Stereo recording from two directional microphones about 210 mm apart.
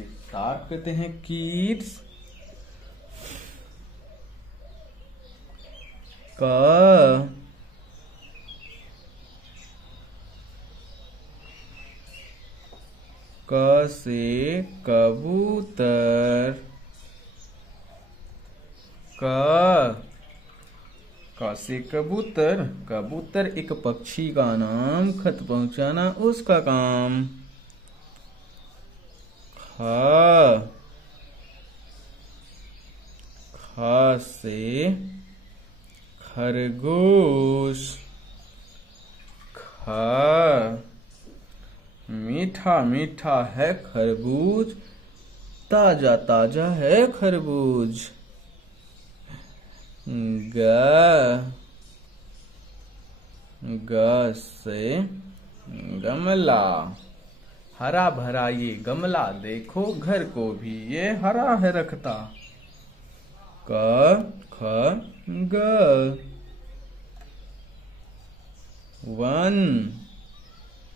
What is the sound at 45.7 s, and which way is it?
Speech, 50° right (ahead or behind).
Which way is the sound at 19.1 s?
Centre (ahead or behind).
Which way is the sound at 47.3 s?
30° right (ahead or behind).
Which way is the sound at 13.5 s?
40° right (ahead or behind).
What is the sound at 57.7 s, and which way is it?
A man's voice, 5° left (ahead or behind).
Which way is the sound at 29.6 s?
35° right (ahead or behind).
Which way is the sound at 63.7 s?
40° right (ahead or behind).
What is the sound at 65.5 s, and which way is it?
Mantra, 40° right (ahead or behind).